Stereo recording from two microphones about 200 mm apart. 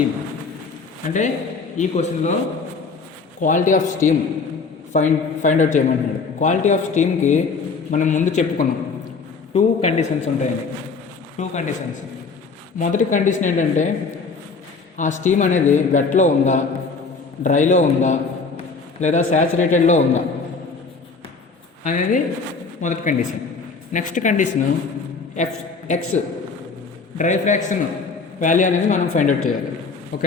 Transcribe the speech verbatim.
అంటే ఈ క్వశ్చన్లో quality of steam find find out చేయమంటున్నాడు. క్వాలిటీ ఆఫ్ స్టీమ్కి మనం ముందు చెప్పుకున్నాం టూ కండిషన్స్ ఉంటాయని. Two conditions. మొదటి కండిషన్ ఏంటంటే ఆ స్టీమ్ అనేది వెట్లో ఉందా, డ్రైలో ఉందా, లేదా శాచురేటెడ్లో ఉందా అనేది మొదటి condition. Next condition X X dry fraction value అనేది మనం ఫైండ్ అవుట్ చేయాలి. ఓకే.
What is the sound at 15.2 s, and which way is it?
A man's voice, 40° left (ahead or behind).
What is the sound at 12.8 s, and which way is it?
A woman's voice, 40° left (ahead or behind).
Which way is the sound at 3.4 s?
40° left (ahead or behind).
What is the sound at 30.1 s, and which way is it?
A man's voice, 50° left (ahead or behind).